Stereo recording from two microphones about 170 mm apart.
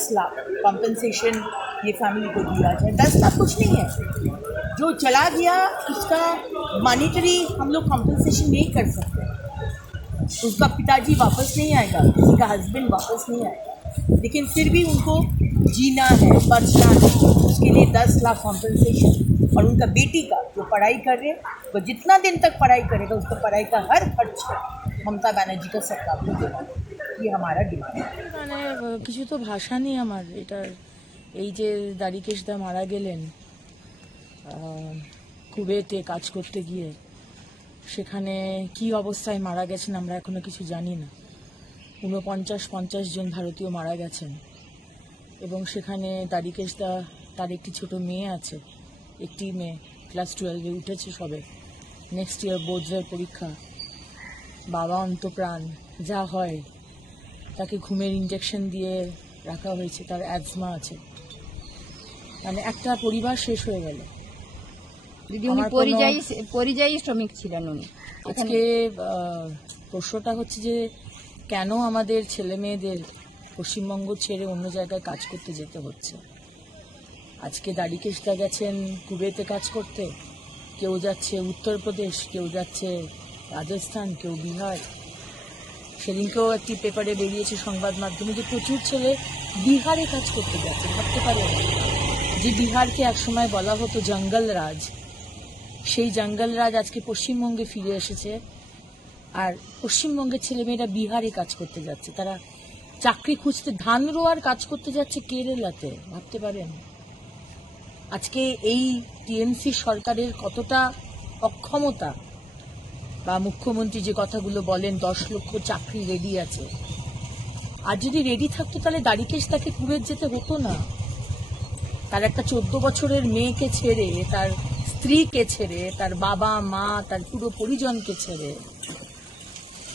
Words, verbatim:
दस लाख कॉम्पेंसेशन ये फैमिली को दिया जाए। दस लाख कुछ नहीं है, जो चला गया उसका मॉनिटरी हम लोग कॉम्पेंसेशन नहीं कर सकते। उसका पिताजी वापस नहीं आएगा, किसी का हस्बैंड वापस नहीं आएगा, लेकिन फिर भी उनको जीना है, बचना है, उसके लिए दस लाख कॉम्पेंसेशन। और उनका बेटी का जो पढ़ाई कर रहे वो जितना दिन तक पढ़ाई करेगा उसका पढ़ाई का हर खर्च ममता बनर्जी का सरकार को देना, ये हमारा डिमांड है। মানে কিছু তো ভাষা নেই আমার এটার। এই যে দাড়িকেশদা মারা গেলেন কুয়েতে কাজ করতে গিয়ে, সেখানে কি অবস্থায় মারা গেছেন আমরা এখনো কিছু জানি না। ঊনপঞ্চাশ পঞ্চাশ জন ভারতীয় মারা গেছেন এবং সেখানে দাড়িকেশদা তার একটি ছোট মেয়ে আছে, একটি মেয়ে ক্লাস টুয়েলভে উঠেছে সবে, নেক্সট ইয়ার বোর্ডসের পরীক্ষা। বাবা অন্তপ্রাণ, যা হয় তাকে ঘুমের ইঞ্জেকশন দিয়ে রাখা হয়েছে, তার অ্যাজমা আছে, মানে একটা পরিবার শেষ হয়ে গেল। দিদি উনি পরিযায়ী পরিযায়ী শ্রমিক ছিলেন উনি। আজকে প্রশ্নটা হচ্ছে যে কেন আমাদের ছেলে মেয়েদের পশ্চিমবঙ্গ ছেড়ে অন্য জায়গায় কাজ করতে যেতে হচ্ছে। আজকে দাড়িকেশদা গেছেন কুয়েতে কাজ করতে, কেউ যাচ্ছে উত্তরপ্রদেশ, কেউ যাচ্ছে রাজস্থান, কেউ বিহার। সেদিনকেও একটি পেপারে বেরিয়েছে সংবাদ মাধ্যমে যে প্রচুর ছেলে বিহারে কাজ করতে যাচ্ছে। ভাবতে পারে যে বিহারকে একসময় বলা হতো জঙ্গল রাজ, সেই জঙ্গল রাজ আজকে পশ্চিমবঙ্গে ফিরে এসেছে। আর পশ্চিমবঙ্গের ছেলেমেয়েরা বিহারে কাজ করতে যাচ্ছে, তারা চাকরি খুঁজতে, ধান রোয়ার কাজ করতে যাচ্ছে কেরালাতে। ভাবতে পারেন আজকে এই টিএমসি সরকারের কতটা অক্ষমতা, বা মুখ্যমন্ত্রী যে কথাগুলো বলেন দশ লক্ষ চাকরি রেডি আছে, আর যদি রেডি থাকতো তাহলে দাড়িকেশদাকে কুয়েত যেতে হতো না। তার একটা চোদ্দ বছরের মেয়েকে ছেড়ে, তার স্ত্রীকে ছেড়ে, তার বাবা মা, তার পুরো পরিজনকে ছেড়ে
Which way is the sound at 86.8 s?
Centre (ahead or behind).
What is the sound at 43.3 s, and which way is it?
Speech, 5° left (ahead or behind).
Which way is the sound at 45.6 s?
5° left (ahead or behind).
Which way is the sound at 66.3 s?
20° right (ahead or behind).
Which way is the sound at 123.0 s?
10° left (ahead or behind).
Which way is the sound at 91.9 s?
50° right (ahead or behind).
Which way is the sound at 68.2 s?
5° left (ahead or behind).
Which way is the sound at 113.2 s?
5° left (ahead or behind).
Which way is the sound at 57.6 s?
5° left (ahead or behind).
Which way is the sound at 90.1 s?
25° left (ahead or behind).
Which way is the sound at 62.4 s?
Centre (ahead or behind).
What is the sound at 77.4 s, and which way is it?
Speech, 5° left (ahead or behind).